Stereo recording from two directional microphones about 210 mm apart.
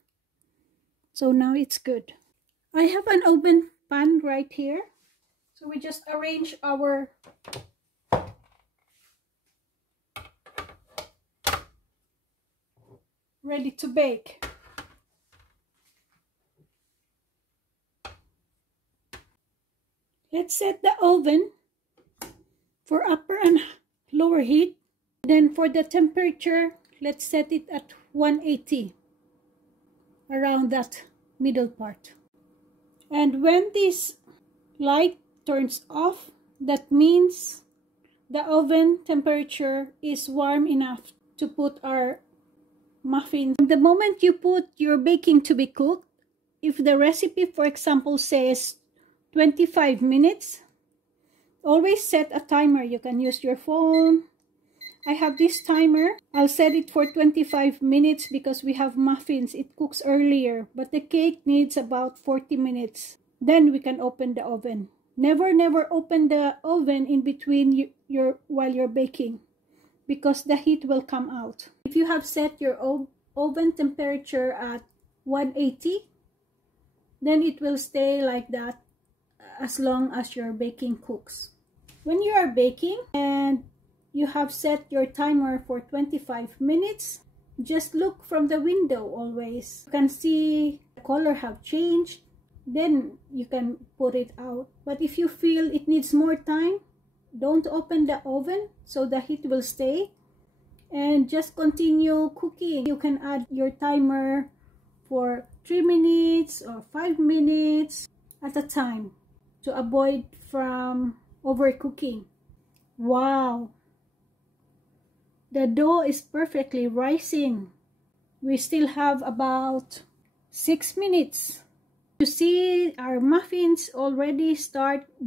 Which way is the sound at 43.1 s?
25° right (ahead or behind).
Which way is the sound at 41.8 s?
25° right (ahead or behind).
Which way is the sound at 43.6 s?
35° right (ahead or behind).